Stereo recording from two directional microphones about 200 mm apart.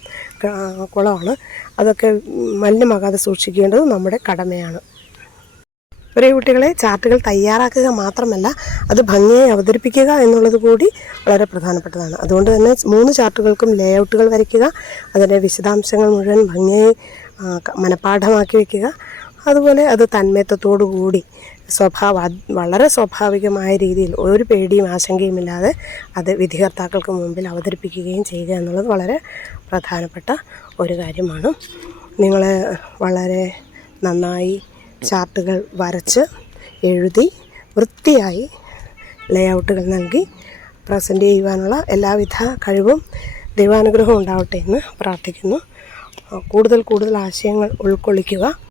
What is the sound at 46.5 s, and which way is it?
Speech, 10° left (ahead or behind).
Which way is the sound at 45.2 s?
5° left (ahead or behind).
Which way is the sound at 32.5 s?
10° left (ahead or behind).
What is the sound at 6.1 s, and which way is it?
Speech, 10° left (ahead or behind).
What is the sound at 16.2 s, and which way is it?
Speech, 10° left (ahead or behind).